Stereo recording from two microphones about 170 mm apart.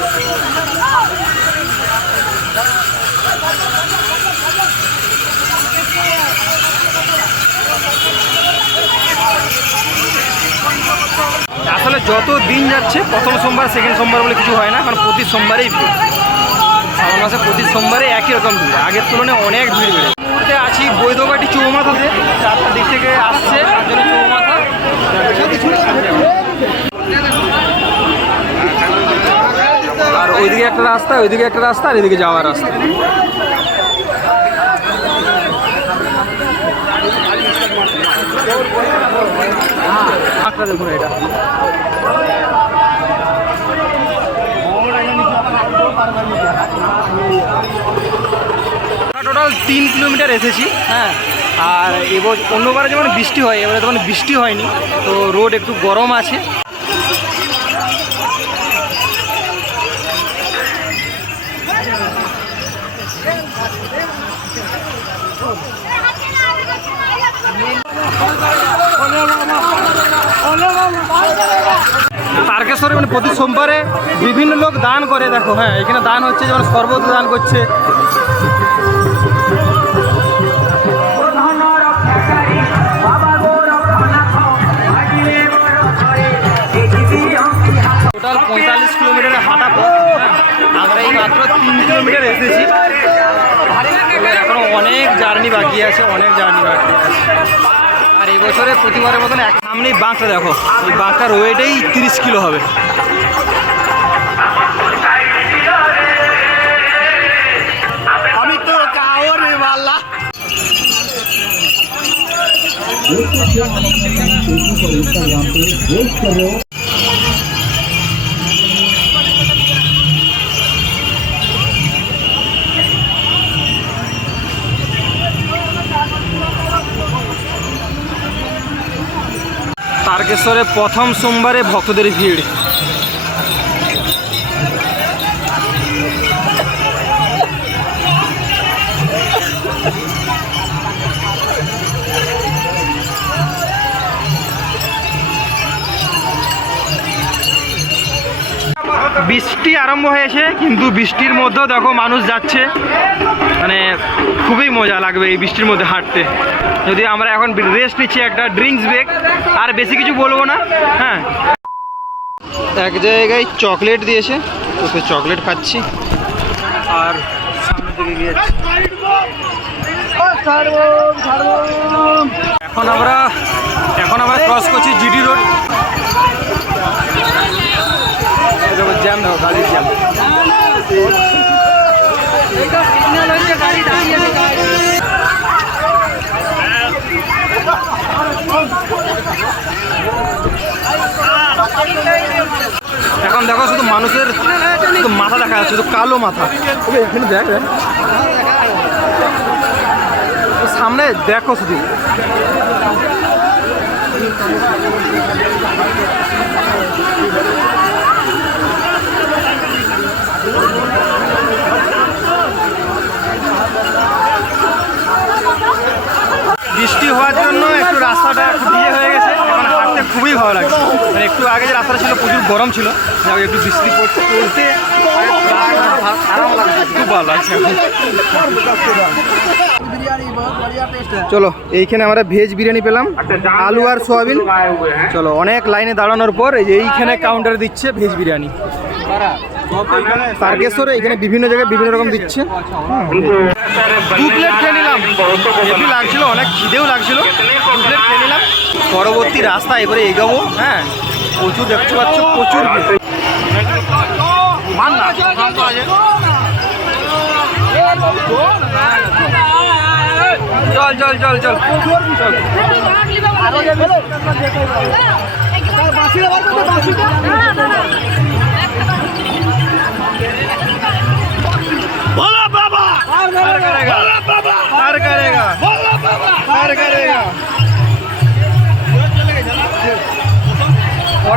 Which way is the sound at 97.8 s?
40° right (ahead or behind).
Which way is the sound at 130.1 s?
5° left (ahead or behind).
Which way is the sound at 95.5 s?
5° left (ahead or behind).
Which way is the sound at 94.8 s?
Centre (ahead or behind).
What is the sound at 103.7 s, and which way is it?
Music, 10° left (ahead or behind).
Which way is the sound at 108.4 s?
15° left (ahead or behind).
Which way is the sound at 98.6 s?
5° left (ahead or behind).